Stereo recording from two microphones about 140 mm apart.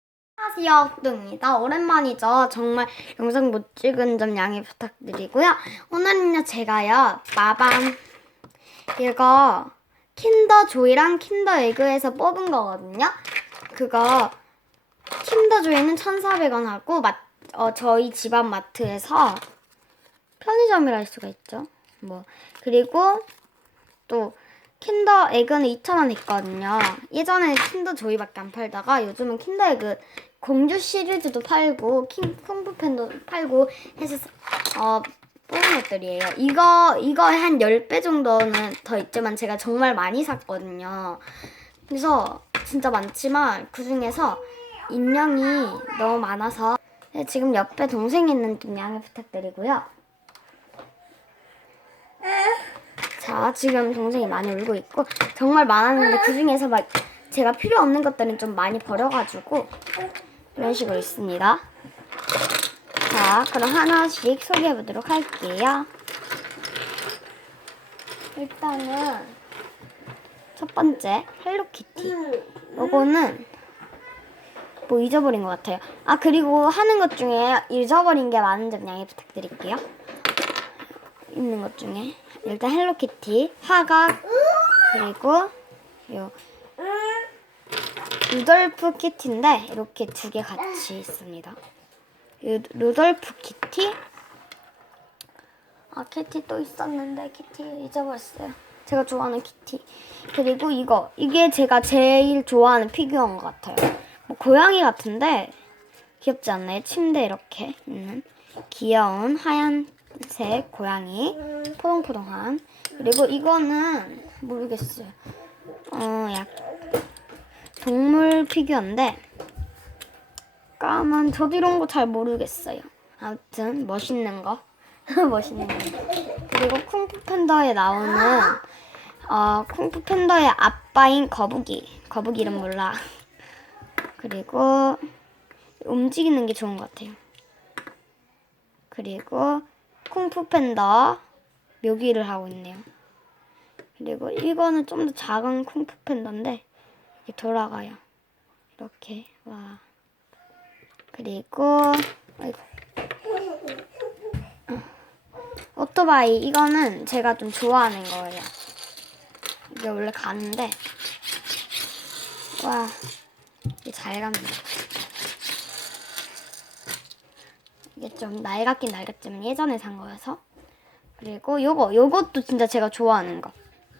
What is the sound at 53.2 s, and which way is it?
A child's voice, centre (ahead or behind).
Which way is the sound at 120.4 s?
Centre (ahead or behind).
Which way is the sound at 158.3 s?
5° left (ahead or behind).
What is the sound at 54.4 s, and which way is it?
A woman's voice, 15° right (ahead or behind).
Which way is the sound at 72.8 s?
15° right (ahead or behind).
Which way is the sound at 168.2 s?
5° left (ahead or behind).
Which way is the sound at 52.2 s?
50° right (ahead or behind).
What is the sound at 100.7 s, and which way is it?
Speech, 15° right (ahead or behind).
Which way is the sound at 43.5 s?
Centre (ahead or behind).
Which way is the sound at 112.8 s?
5° right (ahead or behind).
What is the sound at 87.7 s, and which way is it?
Ratchet, 55° right (ahead or behind).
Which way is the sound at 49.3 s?
25° right (ahead or behind).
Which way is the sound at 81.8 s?
Centre (ahead or behind).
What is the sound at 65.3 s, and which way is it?
Speech, 10° right (ahead or behind).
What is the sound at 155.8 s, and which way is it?
Speech, 15° right (ahead or behind).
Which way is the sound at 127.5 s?
5° right (ahead or behind).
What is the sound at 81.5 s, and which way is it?
A woman's voice, 15° right (ahead or behind).